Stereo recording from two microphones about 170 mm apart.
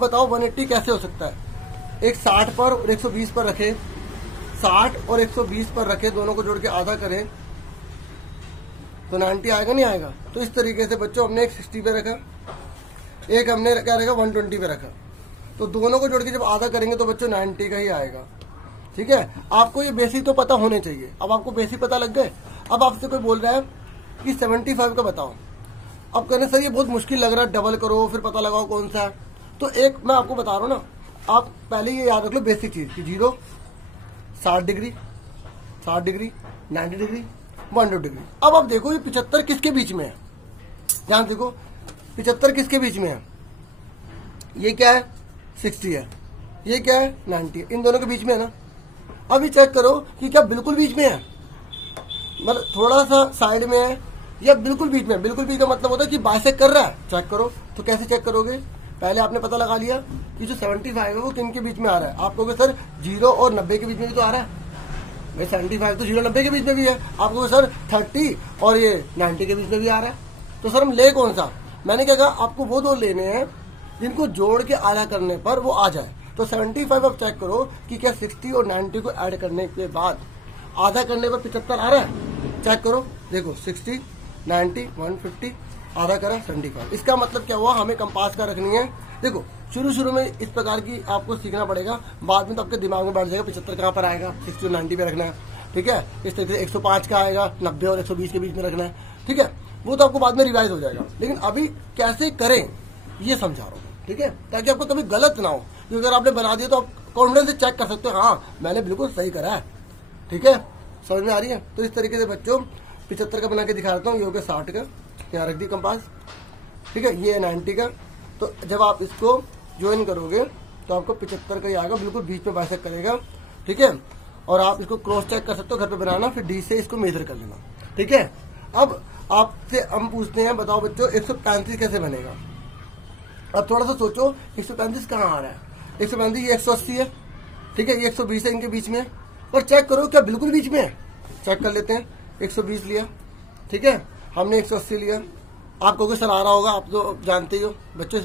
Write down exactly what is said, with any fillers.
बताओ एक सौ अस्सी कैसे हो सकता है? एक साठ पर और एक सौ बीस पर रखे, साठ और एक सौ बीस पर रखे, दोनों को जोड़ के आधा करें तो नब्बे आएगा नहीं आएगा? तो इस तरीके से बच्चों हमने एक साठ पे रखा, एक हमने क्या रखा एक सौ बीस पे रखा, तो दोनों को जोड़ के जब आधा करेंगे तो बच्चों नब्बे का ही आएगा। ठीक है, आपको ये बेसिक तो पता होने चाहिए। अब आपको बेसिक पता लग गए। अब आपसे कोई बोल रहा है कि पचहत्तर का बताओ, अब कहने सर ये बहुत मुश्किल लग रहा है, डबल करो फिर पता लगाओ कौन सा है। तो एक मैं आपको बता रहा हूँ ना, आप पहले ये याद रख लो बेसिक चीज कि जीरो, साठ डिग्री, साठ डिग्री, नब्बे डिग्री, एक सौ डिग्री। अब आप देखो ये पिछहत्तर किसके बीच में है, ध्यान देखो पिछहत्तर किसके बीच में है, ये क्या है साठ है, ये क्या है नब्बे है, इन दोनों के बीच में है ना। अभी चेक करो कि क्या बिल्कुल बीच में है, मतलब थोड़ा सा साइड में है या बिल्कुल बीच में। बिल्कुल बीच का मतलब होता है कि बाइसेक्ट कर रहा है। चेक करो, तो कैसे चेक करोगे? पहले आपने पता लगा लिया कि जो पचहत्तर है वो किन के बीच में आ रहा है। आप कहोगे सर जीरो और नब्बे के बीच में भी तो आ रहा है। भाई पचहत्तर तो जीरो नब्बे के बीच में भी है। आप कहोगे सर तीस और ये नब्बे के बीच में भी आ रहा है। तो सर हम ले कौन सा? मैंने क्या कहा, आपको वो दो लेने हैं जिनको जोड़ के आधा करने पर वो आ जाए। तो पचहत्तर आप चेक करो कि क्या साठ और नब्बे को ऐड करने के बाद आधा करने पर पचहत्तर आ रहा है। चेक करो, देखो साठ, नब्बे, एक सौ पचास, आधा करा पचहत्तर। इसका मतलब क्या हुआ, हमें कंपास का रखनी है। देखो शुरू शुरू में इस प्रकार की आपको सीखना पड़ेगा, बाद में तो आपके दिमाग में बैठ जाएगा पचहत्तर कहाँ पर आएगा, साठ और नब्बे पे रखना है। ठीक है, इस तरीके से एक सौ पाँच का आएगा, नब्बे और एक सौ बीस के बीच में रखना है। ठीक है, वो तो आपको बाद में रिवाइज हो जाएगा, लेकिन अभी कैसे करें ये समझा रहा हूँ। ठीक है, ताकि आपको कभी गलत ना हो, क्योंकि अगर आपने बना दिया तो आप कॉन्फिडेंस से चेक कर सकते हो, हाँ मैंने बिल्कुल सही करा है। ठीक है, समझ में आ रही है? तो इस तरीके से बच्चों पिछहत्तर का बना के दिखा देता हूँ। ये हो गया साठ का, यहाँ रख दी कंपास। ठीक है, ये है नब्बे का। तो जब आप इसको ज्वाइन करोगे तो आपको पिछहत्तर का ही आएगा, बिल्कुल बीच में बाइसेक्ट करेगा। ठीक है, और आप इसको क्रॉस चेक कर सकते हो घर पे बनाना, फिर डी से इसको मेजर कर लेना। ठीक है, अब आपसे हम पूछते हैं, बताओ बच्चों एक सौ पैंतीस कैसे बनेगा? अब थोड़ा सा सोचो, एक सौ पैंतीस कहाँ आ रहा है? एक सौ पैंतीस ये एक सौ अस्सी है। ठीक है, ये एक सौ बीस है, इनके बीच में। और चेक करो क्या बिल्कुल बीच में है? चेक कर लेते हैं। एक सौ बीस लिया, ठीक है, हमने एक सौ अस्सी लिया। आप कहोगे सर आ रहा होगा, आप तो जानते ही हो बच्चों।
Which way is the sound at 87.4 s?
45° right (ahead or behind).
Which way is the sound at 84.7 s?
55° right (ahead or behind).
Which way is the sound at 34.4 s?
50° right (ahead or behind).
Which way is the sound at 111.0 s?
55° right (ahead or behind).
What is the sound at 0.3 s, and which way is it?
Speech, 40° right (ahead or behind).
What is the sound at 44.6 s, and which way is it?
A woman's voice, 55° right (ahead or behind).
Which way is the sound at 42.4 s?
50° right (ahead or behind).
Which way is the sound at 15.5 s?
60° right (ahead or behind).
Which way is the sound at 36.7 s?
60° right (ahead or behind).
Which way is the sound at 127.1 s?
40° right (ahead or behind).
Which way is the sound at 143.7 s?
60° right (ahead or behind).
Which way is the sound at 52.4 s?
35° right (ahead or behind).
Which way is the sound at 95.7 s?
40° right (ahead or behind).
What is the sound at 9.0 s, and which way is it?
A man's voice, 50° right (ahead or behind).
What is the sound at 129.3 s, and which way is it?
Speech, 50° right (ahead or behind).